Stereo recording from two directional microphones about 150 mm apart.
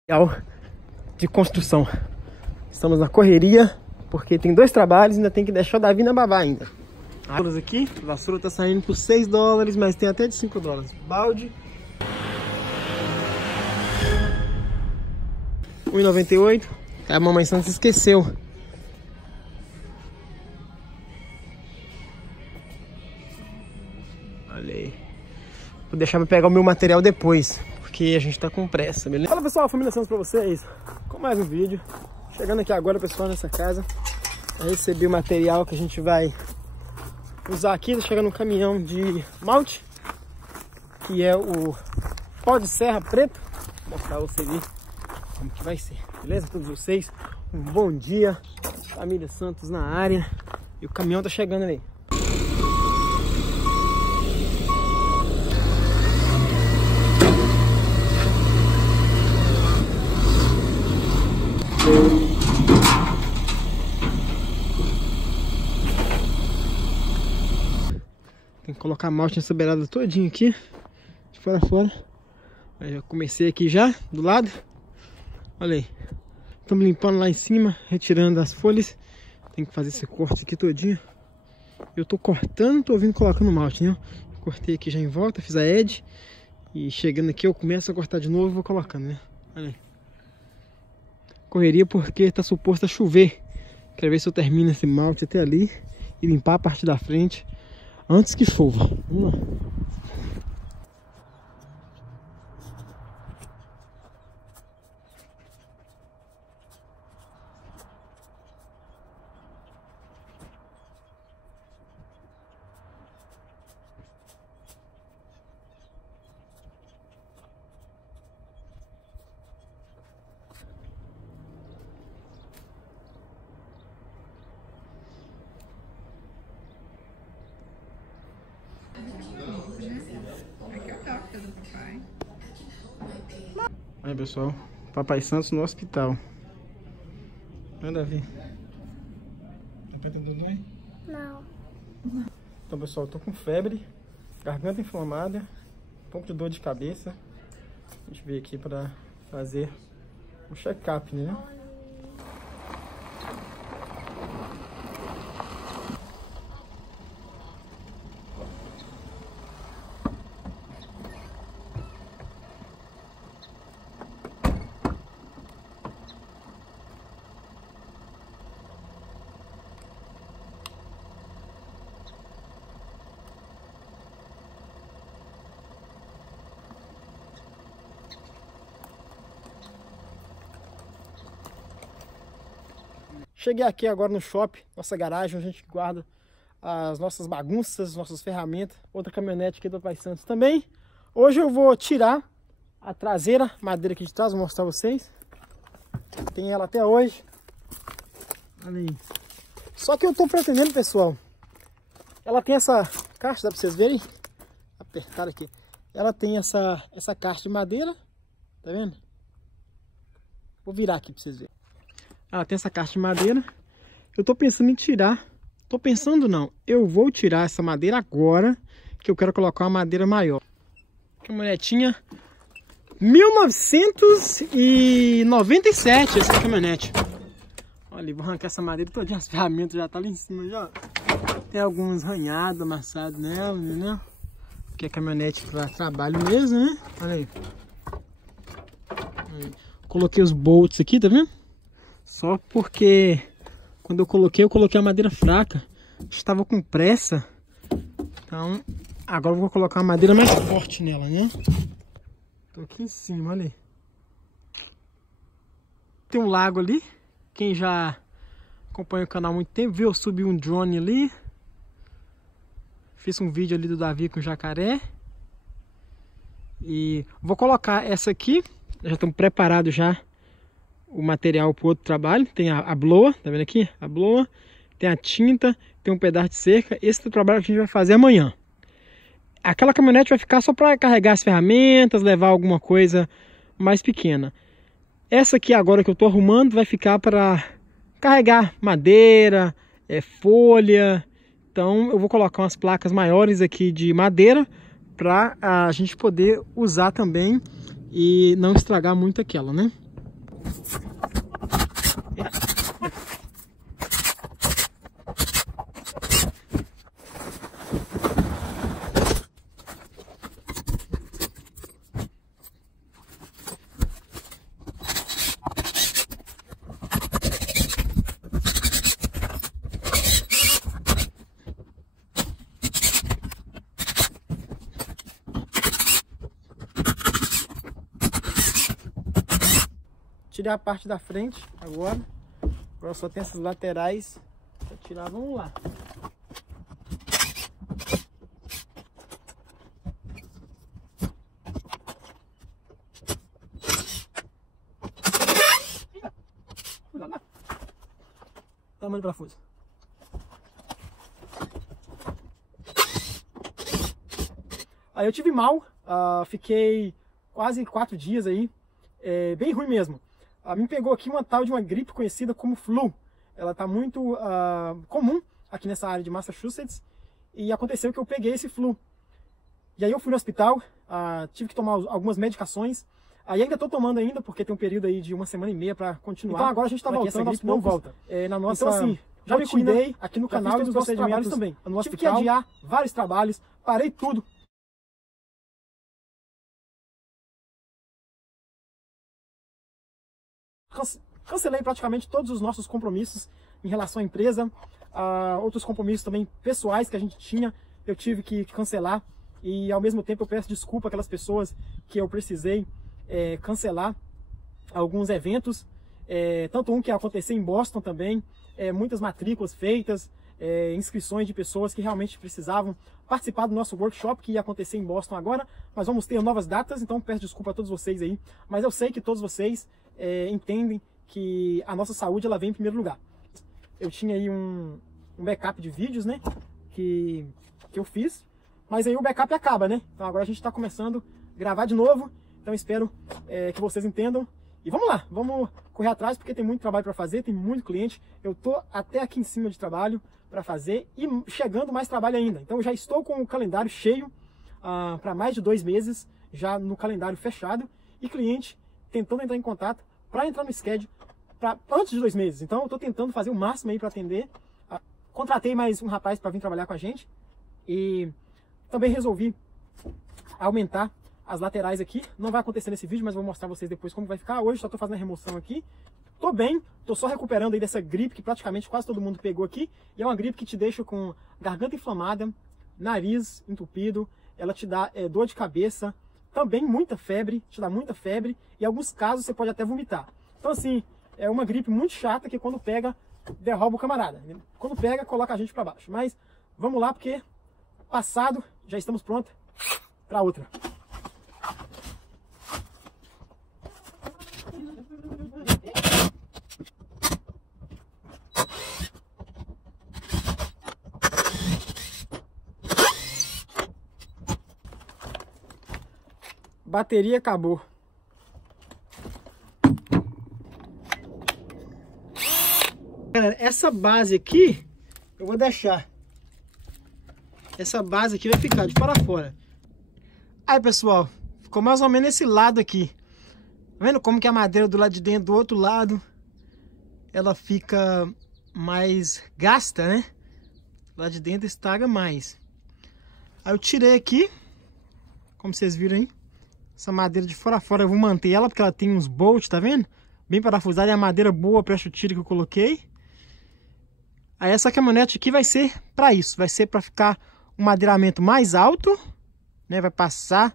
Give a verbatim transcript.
de construção. Estamos na correria, porque tem dois trabalhos e ainda tem que deixar o Davi na babá ainda. Vassouras aqui, a vassoura tá saindo por seis dólares, mas tem até de cinco dólares. Balde um e noventa e oito. A mamãe Santa se esqueceu. Olha aí. Vou deixar pra pegar o meu material depois, porque a gente tá com pressa, beleza? Fala pessoal, família Santos pra vocês, com mais um vídeo. Chegando aqui agora, pessoal, nessa casa, eu recebi o material que a gente vai usar aqui. Tá chegando um caminhão de malte, que é o pó de serra preto. Vou mostrar pra você ver como que vai ser, beleza? Todos vocês, um bom dia, família Santos na área. E o caminhão tá chegando ali. Tem que colocar malte nessa beirada todinha aqui, de fora a fora. Aí eu comecei aqui já, do lado. Olha aí. Estamos limpando lá em cima, retirando as folhas. Tem que fazer esse corte aqui todinho. Eu tô cortando, tô vindo colocando malte, né? Cortei aqui já em volta, fiz a edge. E chegando aqui eu começo a cortar de novo e vou colocando, né? Olha aí. Correria porque tá suposto a chover. Quero ver se eu termino esse malte até ali e limpar a parte da frente antes que chova. Vamos lá. Aí pessoal, Papai Santos no hospital. Manda ver. Tá entendendo aí? Não. Então pessoal, eu tô com febre, garganta inflamada, um pouco de dor de cabeça. A gente veio aqui pra fazer um check-up, né? Cheguei aqui agora no shopping, nossa garagem, onde a gente guarda as nossas bagunças, nossas ferramentas. Outra caminhonete aqui do Papai Santos também. Hoje eu vou tirar a traseira, madeira aqui de trás, vou mostrar pra vocês. Tem ela até hoje. Olha aí. Só que eu tô pretendendo, pessoal, ela tem essa caixa, dá pra vocês verem? Apertar aqui. Ela tem essa, essa caixa de madeira, tá vendo? Vou virar aqui pra vocês verem. Ela tem essa caixa de madeira. Eu tô pensando em tirar. Tô pensando não. Eu vou tirar essa madeira agora, que eu quero colocar uma madeira maior. Caminhonetinha mil novecentos e noventa e sete, essa caminhonete. Olha, vou arrancar essa madeira todinha. As ferramentas já tá ali em cima já. Tem alguns ranhados, amassados nela, né? Porque é caminhonete para trabalho mesmo, né? Olha aí. aí. Coloquei os bolts aqui, tá vendo? Só porque quando eu coloquei, eu coloquei a madeira fraca. Estava com pressa. Então, agora eu vou colocar uma madeira mais forte nela, né? Tô aqui em cima, olha aí. Tem um lago ali. Quem já acompanha o canal há muito tempo, viu? Eu subi um drone ali. Fiz um vídeo ali do Davi com o jacaré. E vou colocar essa aqui. Já estamos preparados já. O material para o outro trabalho. Tem a, a bloa, tá vendo aqui? A bloa, tem a tinta, tem um pedaço de cerca. Esse é o trabalho que a gente vai fazer amanhã. Aquela caminhonete vai ficar só para carregar as ferramentas, levar alguma coisa mais pequena. Essa aqui agora que eu estou arrumando vai ficar para carregar madeira, é, folha. Então eu vou colocar umas placas maiores aqui de madeira para a gente poder usar também e não estragar muito aquela, né? Tirei a parte da frente agora. Agora só tem essas laterais para tirar. Vamos lá. Tamanho do parafuso. Aí eu tive mal, uh, fiquei quase quatro dias aí, é, bem ruim mesmo. Uh, me pegou aqui uma tal de uma gripe conhecida como flu. Ela está muito uh, comum aqui nessa área de Massachusetts. E aconteceu que eu peguei esse flu. E aí eu fui no hospital, uh, tive que tomar algumas medicações. Aí ainda estou tomando ainda, porque tem um período aí de uma semana e meia para continuar. Então agora a gente está voltando, aos poucos, volta. É, na nossa, então assim, já me cuidei aqui no canal e nos procedimentos também. No tive hospital. que adiar vários trabalhos, parei tudo. Cancelei praticamente todos os nossos compromissos em relação à empresa, uh, outros compromissos também pessoais que a gente tinha, eu tive que cancelar, e ao mesmo tempo eu peço desculpa àquelas pessoas que eu precisei é, cancelar alguns eventos, é, tanto um que ia acontecer em Boston também, é, muitas matrículas feitas, é, inscrições de pessoas que realmente precisavam participar do nosso workshop que ia acontecer em Boston agora, mas vamos ter novas datas, então peço desculpa a todos vocês aí, mas eu sei que todos vocês É, entendem que a nossa saúde ela vem em primeiro lugar. Eu tinha aí um, um backup de vídeos, né, que, que eu fiz, mas aí o backup acaba, né, então agora a gente está começando a gravar de novo, então espero é, que vocês entendam, e vamos lá, vamos correr atrás, porque tem muito trabalho para fazer, tem muito cliente, eu tô até aqui em cima de trabalho para fazer, e chegando mais trabalho ainda, então eu já estou com o calendário cheio, ah, para mais de dois meses, já no calendário fechado, e cliente tentando entrar em contato para entrar no schedule para antes de dois meses. Então eu estou tentando fazer o máximo aí para atender. Contratei mais um rapaz para vir trabalhar com a gente e também resolvi aumentar as laterais aqui. Não vai acontecer nesse vídeo, mas vou mostrar vocês depois como vai ficar. Hoje só estou fazendo a remoção aqui. Tô bem, tô só recuperando aí dessa gripe que praticamente quase todo mundo pegou aqui. E é uma gripe que te deixa com garganta inflamada, nariz entupido, ela te dá é, dor de cabeça, também muita febre, te dá muita febre, e em alguns casos você pode até vomitar. Então assim, é uma gripe muito chata que quando pega, derruba o camarada. Quando pega, coloca a gente para baixo. Mas vamos lá, porque passado, já estamos prontos para outra. Bateria acabou. Essa base aqui eu vou deixar. Essa base aqui vai ficar de fora a fora. Aí pessoal, ficou mais ou menos esse lado aqui. Tá vendo como que a madeira do lado de dentro, do outro lado, ela fica mais gasta, né? Lá de dentro estraga mais. Aí eu tirei aqui, como vocês viram aí. Essa madeira de fora a fora eu vou manter ela, porque ela tem uns bolts, tá vendo? Bem parafusada, é a madeira boa para essa tira que eu coloquei. Aí essa caminhonete aqui vai ser para isso, vai ser para ficar um madeiramento mais alto, né? Vai passar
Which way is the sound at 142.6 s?
5° right (ahead or behind).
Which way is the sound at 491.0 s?
10° left (ahead or behind).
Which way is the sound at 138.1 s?
20° right (ahead or behind).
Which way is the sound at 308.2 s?
Centre (ahead or behind).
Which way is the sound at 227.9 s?
15° left (ahead or behind).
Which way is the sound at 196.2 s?
25° left (ahead or behind).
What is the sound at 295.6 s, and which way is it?
Speech, 5° left (ahead or behind).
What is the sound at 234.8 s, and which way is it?
Speech, 15° left (ahead or behind).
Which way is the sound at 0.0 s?
10° left (ahead or behind).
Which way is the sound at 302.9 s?
Centre (ahead or behind).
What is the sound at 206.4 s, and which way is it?
Speech, 40° left (ahead or behind).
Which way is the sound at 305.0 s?
Centre (ahead or behind).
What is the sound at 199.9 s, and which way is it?
Speech, 25° left (ahead or behind).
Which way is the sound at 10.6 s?
20° left (ahead or behind).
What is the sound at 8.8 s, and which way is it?
Speech, 35° left (ahead or behind).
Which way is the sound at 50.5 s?
5° left (ahead or behind).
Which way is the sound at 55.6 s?
25° left (ahead or behind).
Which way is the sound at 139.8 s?
55° right (ahead or behind).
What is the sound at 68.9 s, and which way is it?
Speech, 5° left (ahead or behind).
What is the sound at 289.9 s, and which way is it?
Speech, centre (ahead or behind).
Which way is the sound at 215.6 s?
5° left (ahead or behind).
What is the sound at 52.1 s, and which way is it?
Vehicle, 45° left (ahead or behind).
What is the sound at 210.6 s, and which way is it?
Speech, 35° left (ahead or behind).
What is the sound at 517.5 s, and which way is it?
Speech, 5° left (ahead or behind).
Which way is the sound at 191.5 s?
Centre (ahead or behind).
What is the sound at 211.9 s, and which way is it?
Speech, 5° left (ahead or behind).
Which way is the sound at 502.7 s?
Centre (ahead or behind).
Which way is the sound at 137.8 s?
5° right (ahead or behind).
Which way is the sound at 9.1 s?
20° left (ahead or behind).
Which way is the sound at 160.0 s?
10° left (ahead or behind).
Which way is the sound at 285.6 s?
5° left (ahead or behind).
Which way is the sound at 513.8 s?
10° left (ahead or behind).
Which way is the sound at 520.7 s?
25° right (ahead or behind).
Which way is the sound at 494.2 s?
5° left (ahead or behind).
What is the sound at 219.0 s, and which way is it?
Speech, centre (ahead or behind).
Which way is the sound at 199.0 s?
25° left (ahead or behind).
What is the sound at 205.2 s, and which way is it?
Speech, 25° left (ahead or behind).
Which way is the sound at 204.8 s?
25° left (ahead or behind).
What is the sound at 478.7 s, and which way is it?
Speech, centre (ahead or behind).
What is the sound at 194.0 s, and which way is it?
Speech, 25° left (ahead or behind).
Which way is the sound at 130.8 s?
90° right.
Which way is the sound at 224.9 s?
5° right (ahead or behind).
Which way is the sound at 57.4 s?
25° left (ahead or behind).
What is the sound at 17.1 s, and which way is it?
Speech, 25° left (ahead or behind).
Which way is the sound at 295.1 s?
10° right (ahead or behind).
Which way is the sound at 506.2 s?
5° right (ahead or behind).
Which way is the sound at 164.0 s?
10° left (ahead or behind).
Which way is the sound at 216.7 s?
15° left (ahead or behind).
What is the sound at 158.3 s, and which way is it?
Vehicle, 30° left (ahead or behind).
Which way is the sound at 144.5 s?
10° right (ahead or behind).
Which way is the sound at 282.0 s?
Centre (ahead or behind).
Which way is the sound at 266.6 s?
10° left (ahead or behind).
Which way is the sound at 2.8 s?
20° left (ahead or behind).